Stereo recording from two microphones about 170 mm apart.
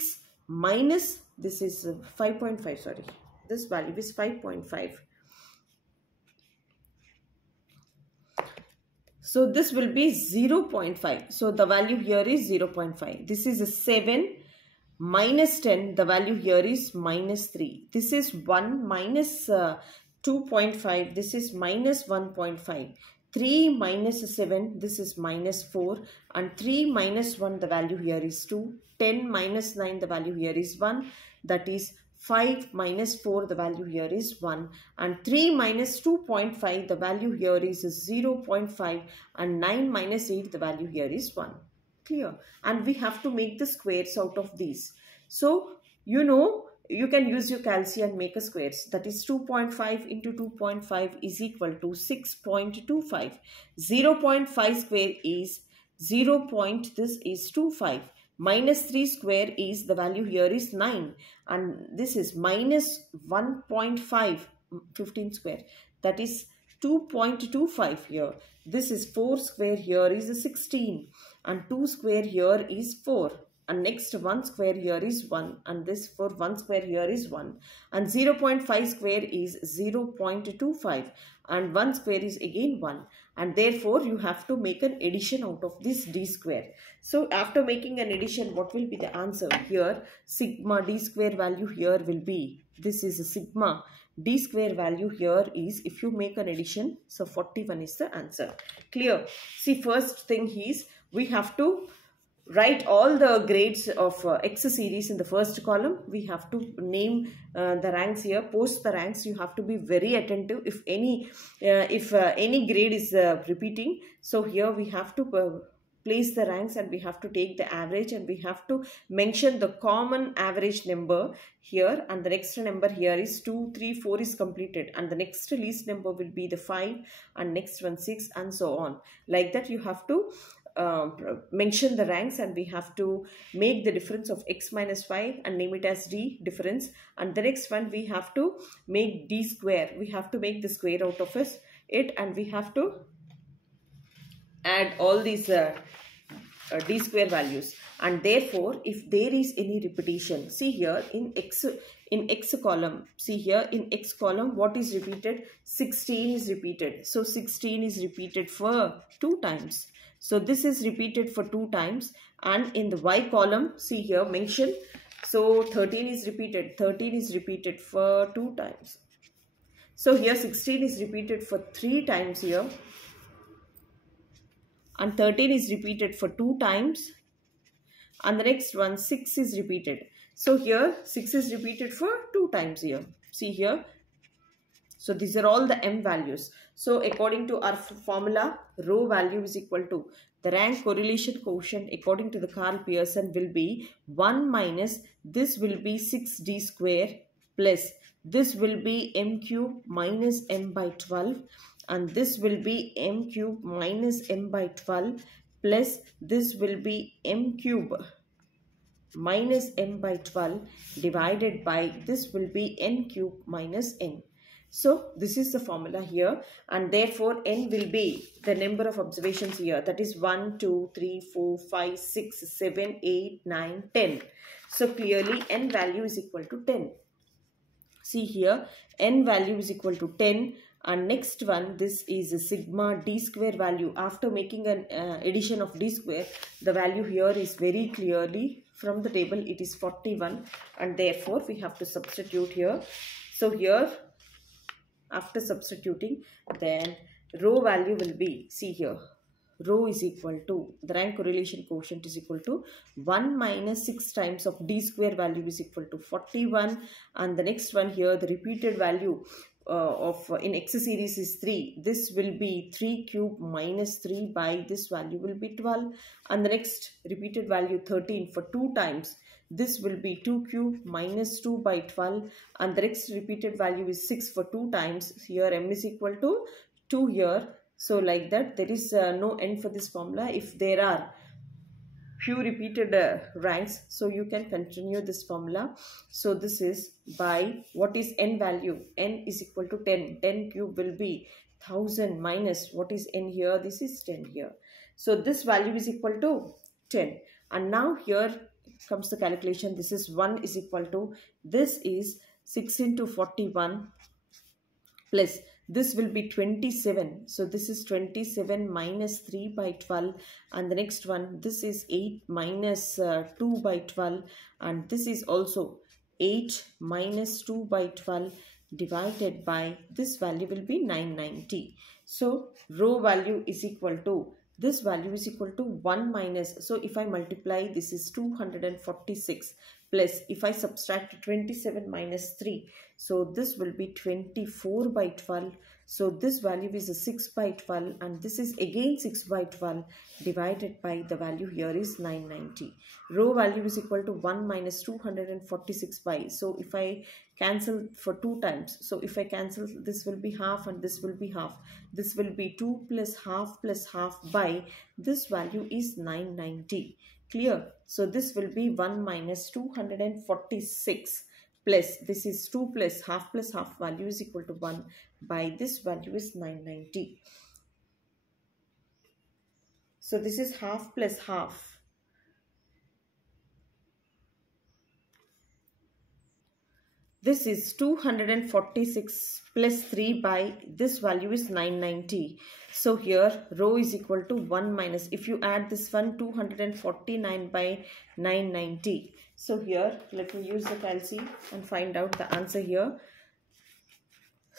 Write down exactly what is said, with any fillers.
minus, this is five point five, sorry, this value is five point five. So this will be zero point five. So the value here is zero point five. This is a seven minus ten. The value here is minus three. This is one minus uh, two point five. This is minus one point five. three minus seven. This is minus four. And three minus one. The value here is two. ten minus nine. The value here is one. That is five minus four, the value here is one, and three minus two point five, the value here is zero point five, and nine minus eight, the value here is one. Clear? And we have to make the squares out of these. So, you know, you can use your calci and make a squares. That is two point five into two point five is equal to six point two five. zero point five square is zero. Point, this is two point five. Minus three square is, the value here is nine, and this is minus one point five, fifteen square, that is two point two five here. This is four square, here is sixteen, and two square here is four, and next one square here is one, and this for one square here is one, and zero point five square is zero point two five, and one square is again one, and therefore you have to make an addition out of this d square. So after making an addition, what will be the answer? Here sigma d square value here will be, this is a sigma d square value here is, if you make an addition, so forty-one is the answer. Clear? See, first thing is we have to write all the grades of uh, X series in the first column. We have to name uh, the ranks here, post the ranks. You have to be very attentive if any uh, if uh, any grade is uh, repeating. So here we have to uh, place the ranks, and we have to take the average, and we have to mention the common average number here, and the next number here is two, three, four is completed, and the next least number will be the five, and next one six, and so on. Like that you have to Uh, mention the ranks, and we have to make the difference of x minus five and name it as d difference, and the next one we have to make d square. We have to make the square out of it, and we have to add all these uh, uh, d square values, and therefore if there is any repetition, see here in x in x column, see here in x column what is repeated? sixteen is repeated. So sixteen is repeated for two times. So this is repeated for two times, and in the y column, see here mention, so thirteen is repeated, thirteen is repeated for two times. So here sixteen is repeated for three times here, and thirteen is repeated for two times, and the next one six is repeated. So here six is repeated for two times here. See here. So these are all the m values. So according to our formula, rho value is equal to the rank correlation quotient according to the Karl Pearson will be one minus, this will be six d square, plus this will be m cube minus m by twelve, and this will be m cube minus m by twelve, plus this will be m cube minus m by twelve divided by, this will be n cube minus n. So this is the formula here, and therefore n will be the number of observations here, that is one, two, three, four, five, six, seven, eight, nine, ten. So clearly n value is equal to ten. See here, n value is equal to ten, and next one, this is a sigma d square value. After making an uh, addition of d square, the value here is very clearly from the table, it is forty-one, and therefore we have to substitute here. So here, after substituting, then rho value will be, see here, rho is equal to, the rank correlation quotient is equal to one minus six times of d square value is equal to forty-one, and the next one here, the repeated value uh, of uh, in X series is three. This will be three cube minus three by this value will be twelve, and the next repeated value thirteen for two times. This will be two cube minus two by twelve, and the next repeated value is six for two times. Here m is equal to two here. So like that, there is uh, no end for this formula. If there are few repeated uh, ranks, so you can continue this formula. So this is by, what is n value? N is equal to ten. ten cube will be one thousand minus, what is n here? This is ten here. So this value is equal to ten. And now here comes the calculation. This is one is equal to, this is six into forty-one plus this will be twenty-seven. So this is twenty-seven minus three by twelve, and the next one, this is eight minus uh, two by twelve, and this is also eight minus two by twelve divided by, this value will be nine ninety. So rho value is equal to, this value is equal to one minus, so if I multiply, this is two hundred forty-six, plus if I subtract twenty-seven minus three, so this will be twenty-four by twelve. So this value is a six by twelve, and this is again six by twelve divided by, the value here is nine ninety. Rho value is equal to one minus two hundred forty-six by, so if I cancel for two times, so if I cancel, this will be half and this will be half. This will be two plus half plus half by, this value is nine ninety. Clear? So this will be one minus two hundred forty-six plus, this is two plus half plus half, value is equal to one by, this value is nine ninety. So this is half plus half. This is two hundred forty-six plus three by, this value is nine ninety. So here rho is equal to one minus, if you add this one, two hundred forty-nine by nine ninety. So here let me use the calci and find out the answer here.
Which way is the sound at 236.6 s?
15° right (ahead or behind).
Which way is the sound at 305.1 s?
25° right (ahead or behind).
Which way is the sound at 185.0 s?
25° right (ahead or behind).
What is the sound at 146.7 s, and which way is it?
Speech, 10° right (ahead or behind).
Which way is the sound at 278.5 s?
25° right (ahead or behind).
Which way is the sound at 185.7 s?
25° right (ahead or behind).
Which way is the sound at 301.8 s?
25° right (ahead or behind).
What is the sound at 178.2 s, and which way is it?
A woman's voice, 25° right (ahead or behind).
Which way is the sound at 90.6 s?
20° right (ahead or behind).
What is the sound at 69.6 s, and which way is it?
Speech, 25° right (ahead or behind).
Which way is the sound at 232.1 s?
30° right (ahead or behind).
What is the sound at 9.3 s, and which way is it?
A woman's voice, 30° right (ahead or behind).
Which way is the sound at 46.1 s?
20° right (ahead or behind).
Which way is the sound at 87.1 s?
10° right (ahead or behind).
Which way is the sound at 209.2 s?
20° right (ahead or behind).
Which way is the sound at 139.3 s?
10° right (ahead or behind).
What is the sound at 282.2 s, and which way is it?
A woman's voice, 10° right (ahead or behind).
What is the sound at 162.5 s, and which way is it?
A woman's voice, 25° right (ahead or behind).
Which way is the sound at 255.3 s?
25° right (ahead or behind).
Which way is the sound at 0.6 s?
25° right (ahead or behind).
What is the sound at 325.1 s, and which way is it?
A woman's voice, 25° right (ahead or behind).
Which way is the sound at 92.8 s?
25° right (ahead or behind).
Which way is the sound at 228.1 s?
25° right (ahead or behind).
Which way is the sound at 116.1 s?
15° right (ahead or behind).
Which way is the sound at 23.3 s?
25° right (ahead or behind).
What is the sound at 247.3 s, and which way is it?
Speech, 10° right (ahead or behind).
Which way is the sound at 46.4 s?
15° right (ahead or behind).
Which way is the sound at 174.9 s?
30° right (ahead or behind).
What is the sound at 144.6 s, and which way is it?
Speech, centre (ahead or behind).